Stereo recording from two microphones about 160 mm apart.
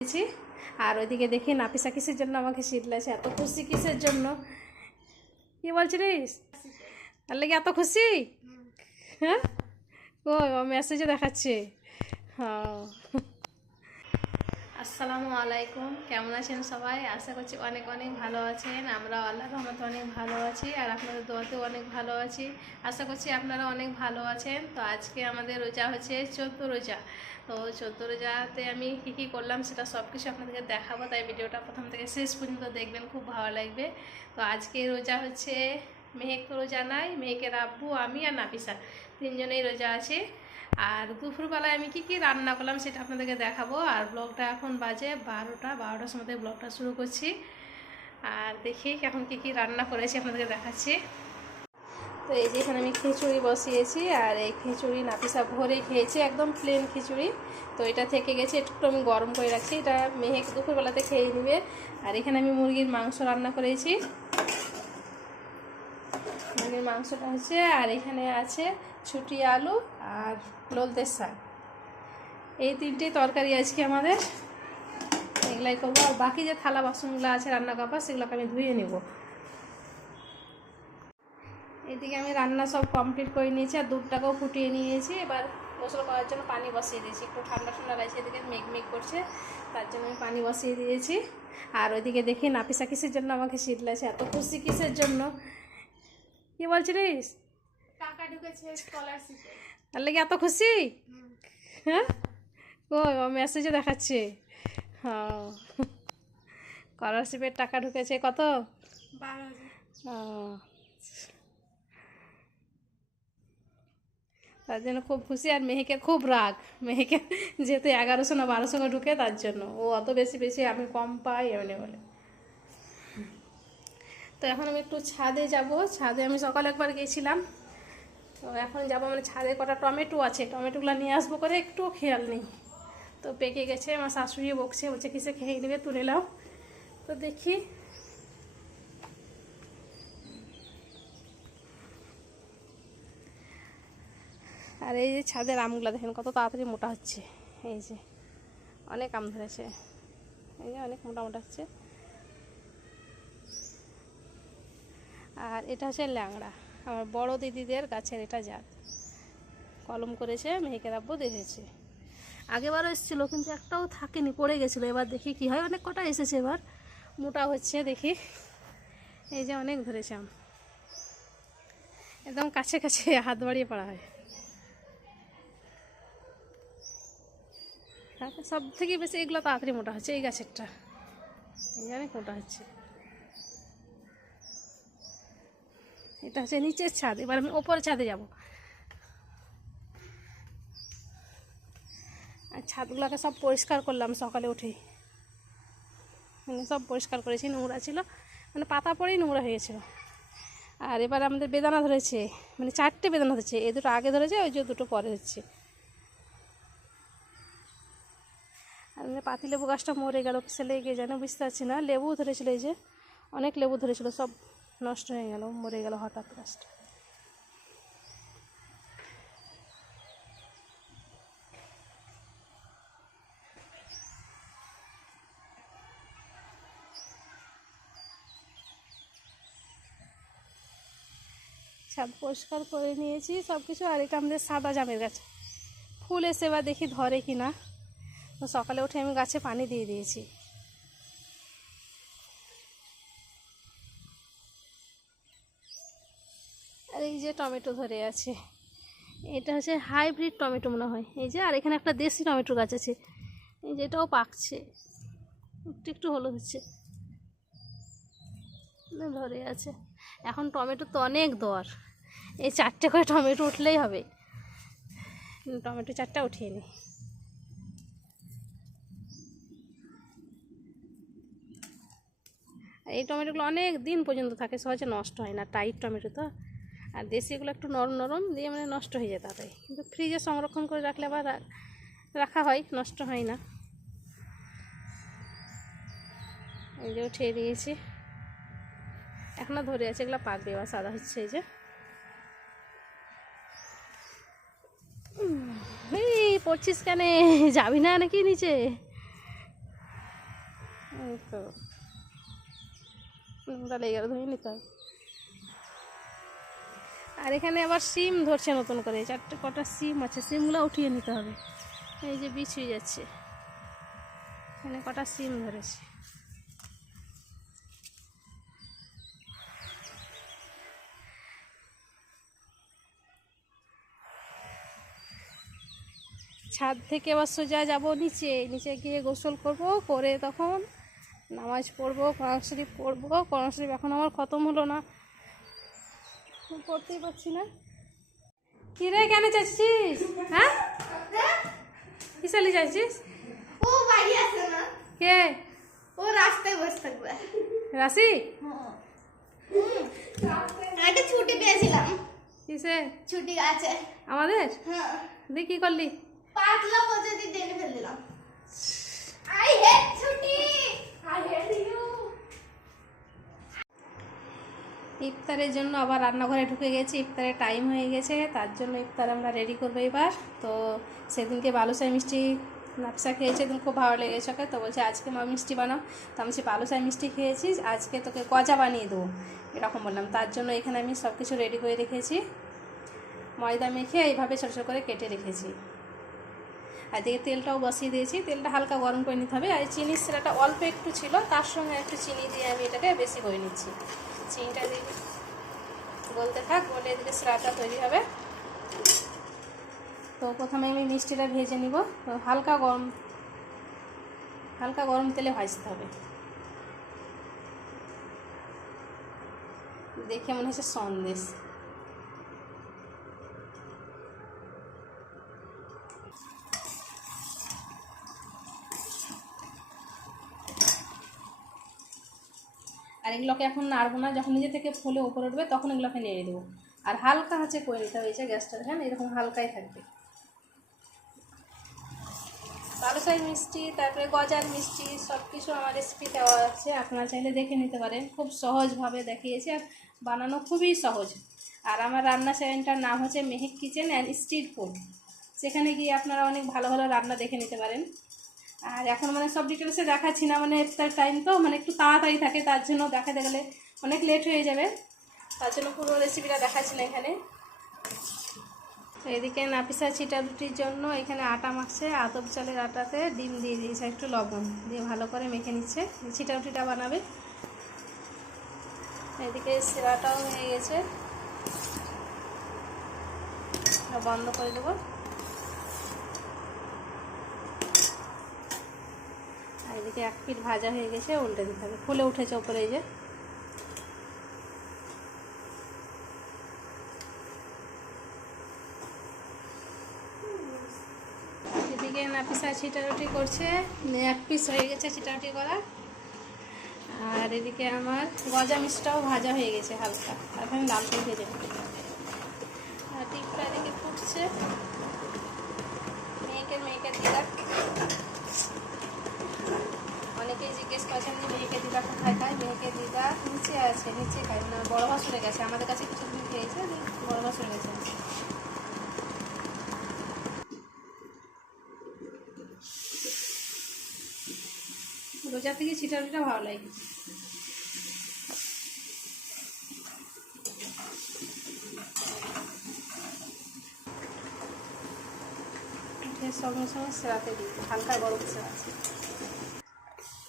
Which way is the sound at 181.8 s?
Centre (ahead or behind).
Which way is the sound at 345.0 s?
10° right (ahead or behind).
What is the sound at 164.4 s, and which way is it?
A woman's voice, 10° left (ahead or behind).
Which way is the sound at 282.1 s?
5° left (ahead or behind).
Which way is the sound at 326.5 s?
5° left (ahead or behind).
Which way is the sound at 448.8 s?
15° right (ahead or behind).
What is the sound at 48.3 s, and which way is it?
A woman's voice, centre (ahead or behind).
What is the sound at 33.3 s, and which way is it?
A woman's voice, centre (ahead or behind).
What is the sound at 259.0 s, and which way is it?
A woman's voice, 10° left (ahead or behind).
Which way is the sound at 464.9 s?
5° right (ahead or behind).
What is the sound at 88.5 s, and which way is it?
A woman's voice, 10° right (ahead or behind).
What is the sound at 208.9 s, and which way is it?
A woman's voice, centre (ahead or behind).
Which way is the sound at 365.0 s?
Centre (ahead or behind).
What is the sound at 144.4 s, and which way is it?
A woman's voice, 20° right (ahead or behind).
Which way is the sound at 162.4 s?
10° left (ahead or behind).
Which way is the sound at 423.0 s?
5° right (ahead or behind).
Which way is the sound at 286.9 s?
Centre (ahead or behind).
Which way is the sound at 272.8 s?
5° right (ahead or behind).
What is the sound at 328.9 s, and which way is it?
Speech, 20° right (ahead or behind).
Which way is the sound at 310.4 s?
5° right (ahead or behind).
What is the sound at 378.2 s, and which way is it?
A woman's voice, 5° right (ahead or behind).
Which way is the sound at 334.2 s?
5° right (ahead or behind).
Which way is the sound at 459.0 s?
5° right (ahead or behind).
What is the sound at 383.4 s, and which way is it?
A woman's voice, centre (ahead or behind).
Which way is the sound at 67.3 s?
15° right (ahead or behind).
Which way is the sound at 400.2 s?
20° right (ahead or behind).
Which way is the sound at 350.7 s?
60° left (ahead or behind).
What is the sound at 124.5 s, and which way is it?
A woman's voice, 25° right (ahead or behind).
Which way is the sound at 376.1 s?
5° right (ahead or behind).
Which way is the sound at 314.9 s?
5° left (ahead or behind).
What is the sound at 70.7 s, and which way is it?
A woman's voice, 5° right (ahead or behind).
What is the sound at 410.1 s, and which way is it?
A woman's voice, centre (ahead or behind).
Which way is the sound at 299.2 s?
10° left (ahead or behind).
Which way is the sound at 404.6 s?
5° right (ahead or behind).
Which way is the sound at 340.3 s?
Centre (ahead or behind).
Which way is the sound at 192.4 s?
5° right (ahead or behind).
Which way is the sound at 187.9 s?
Centre (ahead or behind).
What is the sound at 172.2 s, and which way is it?
A woman's voice, centre (ahead or behind).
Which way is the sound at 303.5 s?
Centre (ahead or behind).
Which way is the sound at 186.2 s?
20° right (ahead or behind).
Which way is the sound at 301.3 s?
Centre (ahead or behind).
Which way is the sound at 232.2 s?
30° right (ahead or behind).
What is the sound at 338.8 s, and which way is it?
A woman's voice, 5° right (ahead or behind).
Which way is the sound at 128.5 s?
20° right (ahead or behind).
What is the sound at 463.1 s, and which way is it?
A woman's voice, 45° right (ahead or behind).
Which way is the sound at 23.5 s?
5° right (ahead or behind).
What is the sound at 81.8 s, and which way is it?
A woman's voice, 5° right (ahead or behind).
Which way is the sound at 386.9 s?
Centre (ahead or behind).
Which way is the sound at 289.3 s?
Centre (ahead or behind).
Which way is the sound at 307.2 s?
15° right (ahead or behind).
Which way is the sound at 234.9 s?
5° right (ahead or behind).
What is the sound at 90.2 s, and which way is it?
A woman's voice, 15° right (ahead or behind).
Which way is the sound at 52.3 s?
5° right (ahead or behind).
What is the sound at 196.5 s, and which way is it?
A woman's voice, 5° right (ahead or behind).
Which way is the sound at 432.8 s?
5° right (ahead or behind).